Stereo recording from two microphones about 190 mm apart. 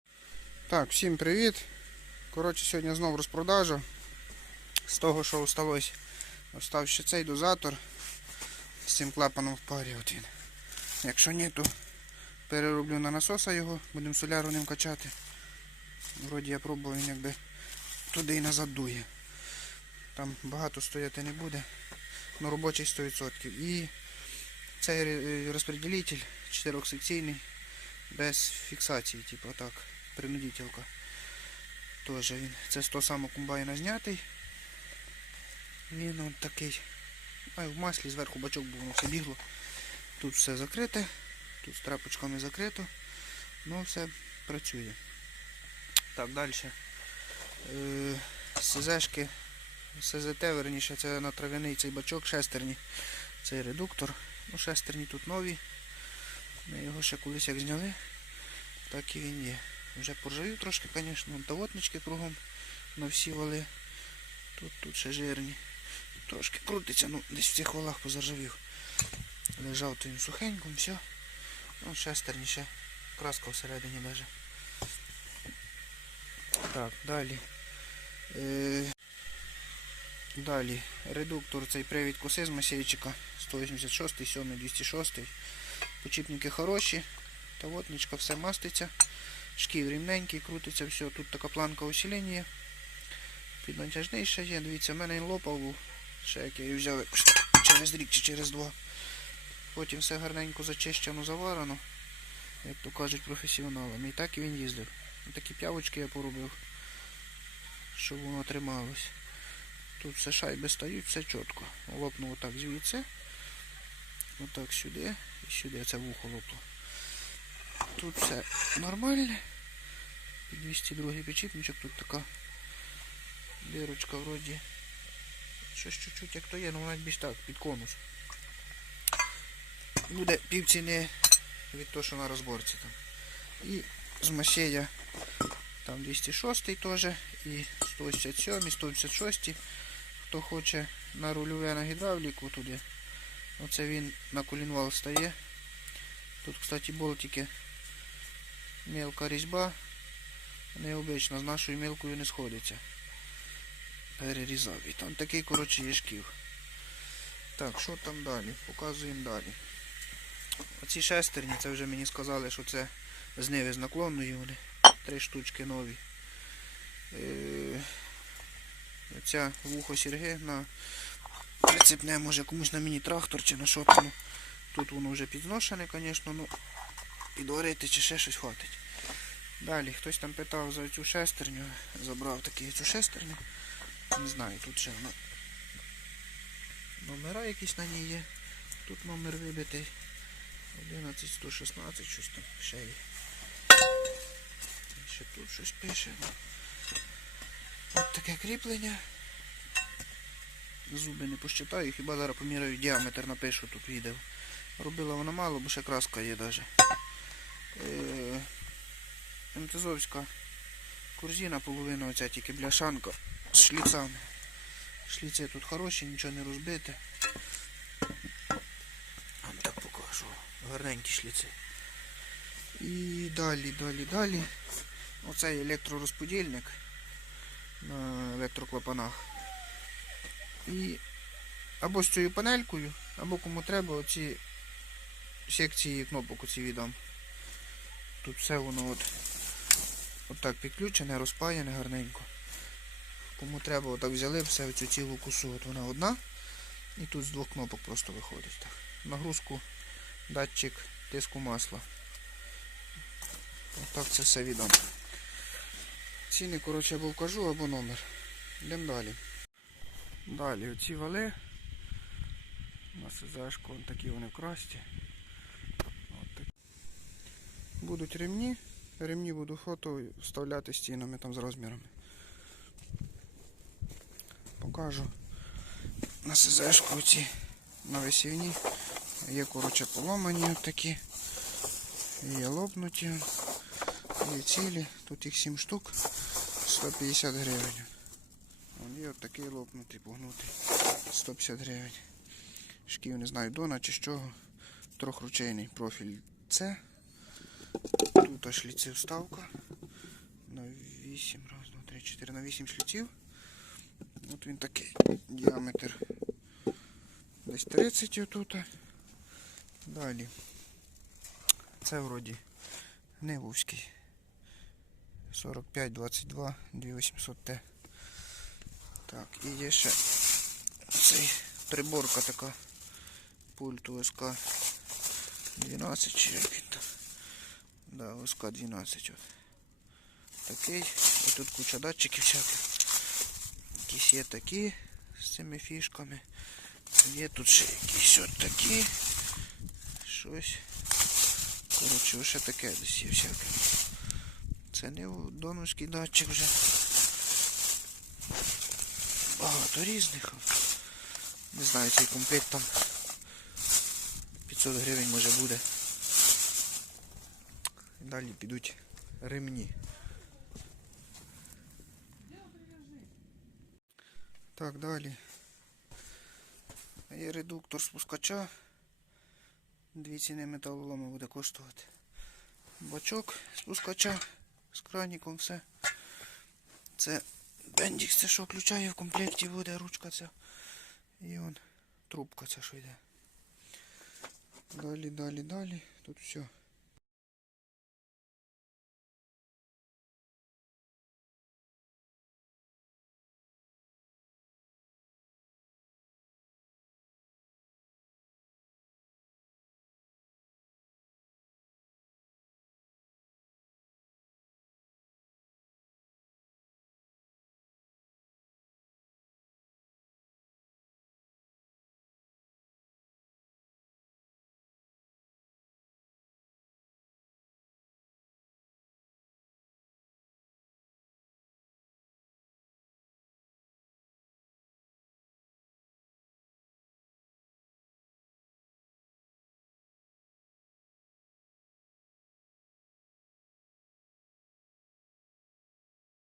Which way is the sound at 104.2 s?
10° left (ahead or behind).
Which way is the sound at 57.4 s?
10° left (ahead or behind).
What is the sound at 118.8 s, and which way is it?
Speech, 10° right (ahead or behind).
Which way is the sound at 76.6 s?
5° right (ahead or behind).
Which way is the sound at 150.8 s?
10° right (ahead or behind).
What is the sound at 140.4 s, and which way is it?
Speech, 10° right (ahead or behind).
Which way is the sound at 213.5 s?
10° left (ahead or behind).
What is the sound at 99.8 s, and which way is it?
Speech, 5° left (ahead or behind).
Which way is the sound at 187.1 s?
5° right (ahead or behind).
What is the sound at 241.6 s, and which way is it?
Speech, 10° right (ahead or behind).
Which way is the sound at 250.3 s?
10° left (ahead or behind).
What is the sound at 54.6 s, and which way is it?
Speech, 10° left (ahead or behind).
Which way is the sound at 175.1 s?
Centre (ahead or behind).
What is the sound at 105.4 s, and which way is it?
Speech, 10° right (ahead or behind).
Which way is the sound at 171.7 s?
Centre (ahead or behind).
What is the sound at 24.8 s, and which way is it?
Speech, 5° left (ahead or behind).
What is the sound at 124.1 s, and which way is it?
Speech, 15° right (ahead or behind).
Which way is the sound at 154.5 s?
10° left (ahead or behind).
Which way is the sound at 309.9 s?
Centre (ahead or behind).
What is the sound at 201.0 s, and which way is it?
Speech, 5° left (ahead or behind).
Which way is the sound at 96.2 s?
5° left (ahead or behind).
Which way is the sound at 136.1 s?
5° left (ahead or behind).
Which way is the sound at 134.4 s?
5° left (ahead or behind).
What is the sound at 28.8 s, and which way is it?
Speech, 5° left (ahead or behind).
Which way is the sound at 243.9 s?
15° left (ahead or behind).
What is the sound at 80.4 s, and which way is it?
Speech, centre (ahead or behind).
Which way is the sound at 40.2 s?
Centre (ahead or behind).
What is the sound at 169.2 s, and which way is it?
Speech, centre (ahead or behind).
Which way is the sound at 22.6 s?
Centre (ahead or behind).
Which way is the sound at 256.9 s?
15° right (ahead or behind).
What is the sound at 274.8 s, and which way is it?
Speech, 15° left (ahead or behind).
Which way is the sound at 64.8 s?
Centre (ahead or behind).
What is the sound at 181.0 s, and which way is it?
Speech, 10° left (ahead or behind).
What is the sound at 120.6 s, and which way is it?
Speech, 10° left (ahead or behind).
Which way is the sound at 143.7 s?
10° left (ahead or behind).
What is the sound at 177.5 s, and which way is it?
Speech, centre (ahead or behind).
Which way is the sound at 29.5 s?
15° right (ahead or behind).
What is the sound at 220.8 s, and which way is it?
Speech, centre (ahead or behind).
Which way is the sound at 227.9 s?
10° right (ahead or behind).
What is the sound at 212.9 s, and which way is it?
Speech, 10° right (ahead or behind).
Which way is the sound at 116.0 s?
10° right (ahead or behind).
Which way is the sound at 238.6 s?
5° right (ahead or behind).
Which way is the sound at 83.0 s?
20° right (ahead or behind).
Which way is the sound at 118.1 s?
Centre (ahead or behind).